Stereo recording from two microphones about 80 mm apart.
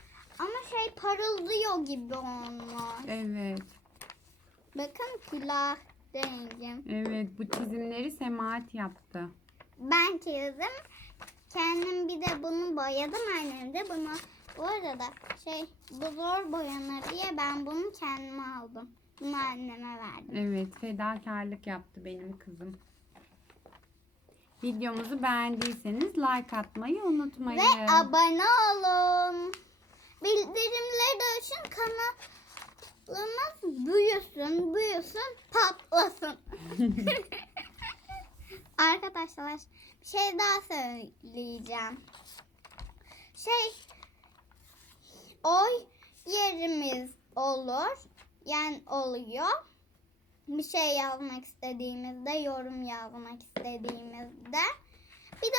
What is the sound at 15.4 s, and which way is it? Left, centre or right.
A child's voice, left.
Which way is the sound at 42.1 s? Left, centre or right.
Left.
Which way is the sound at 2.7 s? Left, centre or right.
Left.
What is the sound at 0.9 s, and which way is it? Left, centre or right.
A child's voice, left.